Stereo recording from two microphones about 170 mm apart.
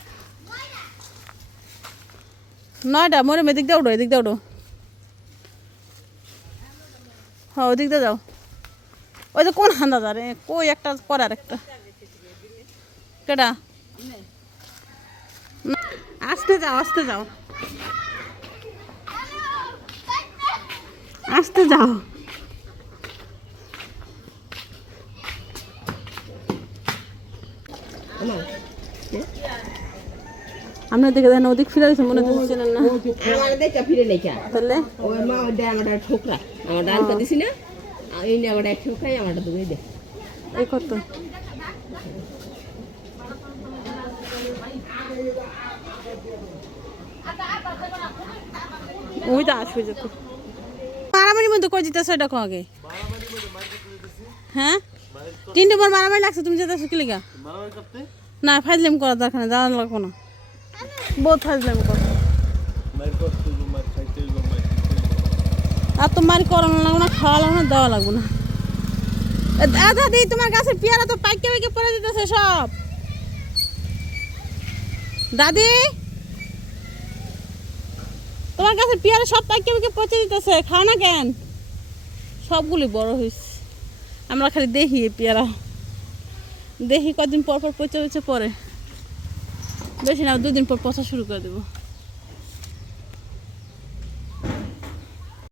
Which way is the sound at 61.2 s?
25° left (ahead or behind).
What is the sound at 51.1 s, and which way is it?
Speech, 20° right (ahead or behind).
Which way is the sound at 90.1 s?
40° right (ahead or behind).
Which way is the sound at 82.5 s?
35° right (ahead or behind).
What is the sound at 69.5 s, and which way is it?
Speech, 25° right (ahead or behind).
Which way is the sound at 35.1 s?
45° left (ahead or behind).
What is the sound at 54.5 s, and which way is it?
Speech, 25° right (ahead or behind).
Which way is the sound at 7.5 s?
15° right (ahead or behind).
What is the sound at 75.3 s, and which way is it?
Speech, 25° right (ahead or behind).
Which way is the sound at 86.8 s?
40° right (ahead or behind).